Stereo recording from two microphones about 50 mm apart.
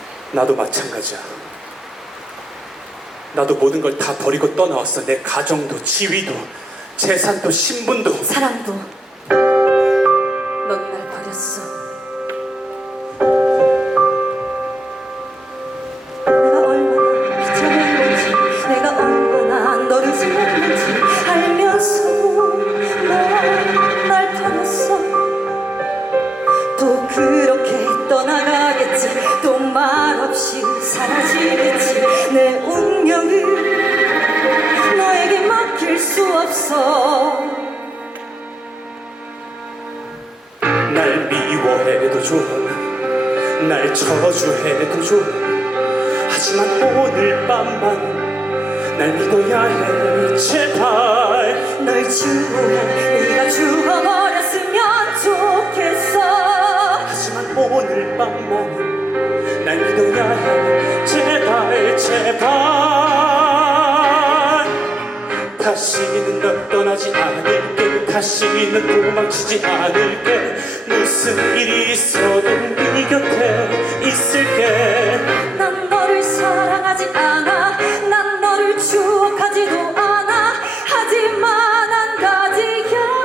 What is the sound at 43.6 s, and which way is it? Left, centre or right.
Music, right.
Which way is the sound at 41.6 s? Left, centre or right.
Right.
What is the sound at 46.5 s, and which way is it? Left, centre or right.
Music, right.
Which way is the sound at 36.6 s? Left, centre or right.
Right.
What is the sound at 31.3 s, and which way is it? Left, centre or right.
Music, right.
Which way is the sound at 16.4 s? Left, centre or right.
Right.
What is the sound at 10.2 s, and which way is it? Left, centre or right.
Music, right.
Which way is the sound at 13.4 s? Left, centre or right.
Right.